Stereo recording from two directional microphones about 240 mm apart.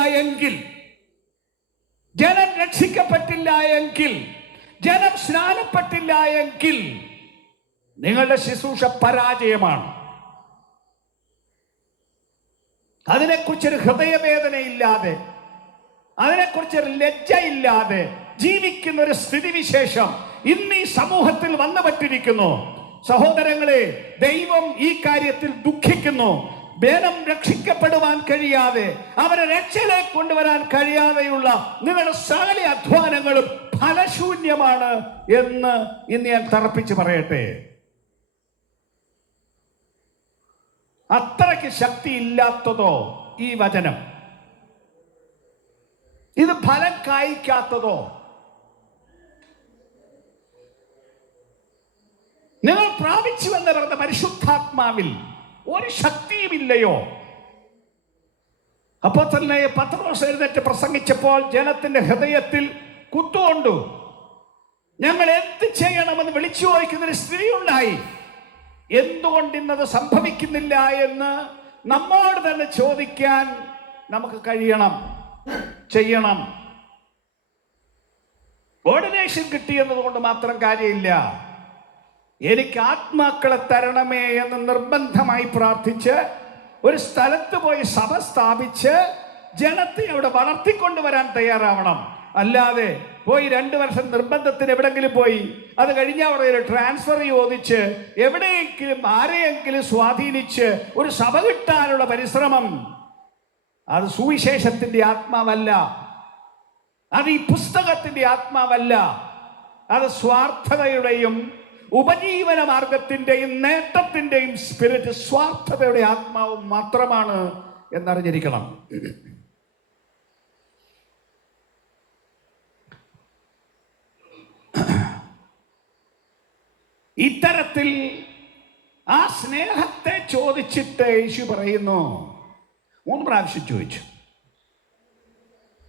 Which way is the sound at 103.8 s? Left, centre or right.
Right.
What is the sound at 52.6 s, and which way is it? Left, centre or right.
A man's voice, right.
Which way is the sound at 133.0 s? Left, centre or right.
Right.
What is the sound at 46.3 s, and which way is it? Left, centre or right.
A man's voice, right.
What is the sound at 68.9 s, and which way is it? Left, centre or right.
A man's voice, right.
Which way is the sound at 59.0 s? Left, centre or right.
Right.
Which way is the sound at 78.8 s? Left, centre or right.
Right.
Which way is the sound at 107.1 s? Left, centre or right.
Right.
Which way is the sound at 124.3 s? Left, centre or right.
Right.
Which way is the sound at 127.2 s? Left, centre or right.
Right.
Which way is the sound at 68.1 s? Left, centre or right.
Right.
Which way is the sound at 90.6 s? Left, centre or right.
Right.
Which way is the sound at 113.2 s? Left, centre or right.
Right.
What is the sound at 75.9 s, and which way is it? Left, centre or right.
A man's voice, right.